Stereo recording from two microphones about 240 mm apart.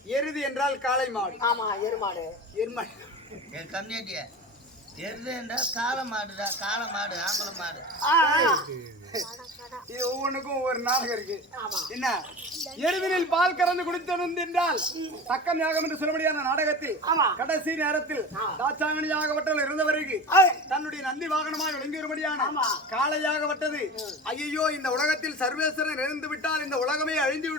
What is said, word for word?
எருது என்றால் காளை மாடு. ஆமா, எருமாடு. எருமாடு கம்மியாட்டியா? எருது என்றால் காளை மாடுடா. காளை மாடு ஆம்பளை மாடு. இது ஒவ்வொன்றுக்கும் ஒவ்வொரு நாடகம் இருக்கு. என்ன எருதினில் பால் கறந்து குடித்தது என்றால் தக்கம் யாகம் என்று சொல்லபடியான நாடகத்தில் கடைசி நேரத்தில் தாட்சாயணியாகப்பட்டவர்கள் இருந்தவருக்கு தன்னுடைய நந்தி வாகனமாக விளங்கியபடியான காளையாகப்பட்டது ஐயோ இந்த உலகத்தில் சர்வேஸ்வரன் இருந்து விட்டால் இந்த உலகமே அழிந்து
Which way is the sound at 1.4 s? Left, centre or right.
Centre.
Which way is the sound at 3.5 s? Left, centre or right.
Centre.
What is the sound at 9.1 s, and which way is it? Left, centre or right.
Speech, centre.